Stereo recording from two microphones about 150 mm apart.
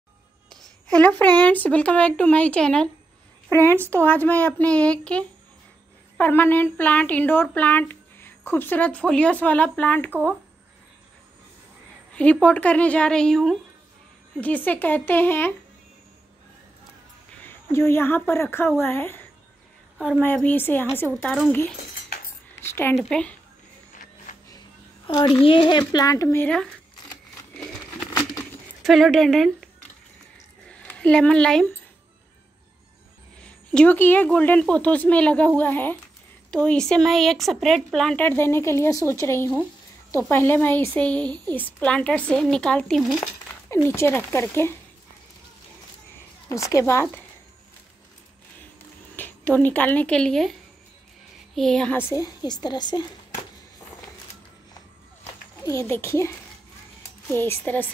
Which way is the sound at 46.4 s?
20° left (ahead or behind).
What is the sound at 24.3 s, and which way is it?
Music, 55° left (ahead or behind).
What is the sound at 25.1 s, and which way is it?
Speech, 25° left (ahead or behind).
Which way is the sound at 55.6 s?
20° left (ahead or behind).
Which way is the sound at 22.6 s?
15° left (ahead or behind).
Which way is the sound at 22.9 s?
5° left (ahead or behind).